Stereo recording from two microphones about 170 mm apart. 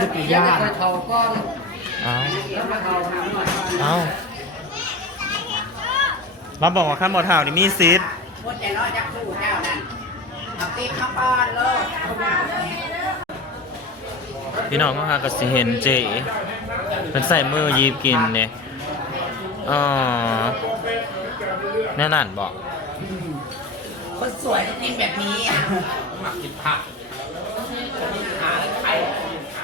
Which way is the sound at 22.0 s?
10° left (ahead or behind).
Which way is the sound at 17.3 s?
10° left (ahead or behind).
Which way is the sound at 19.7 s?
10° left (ahead or behind).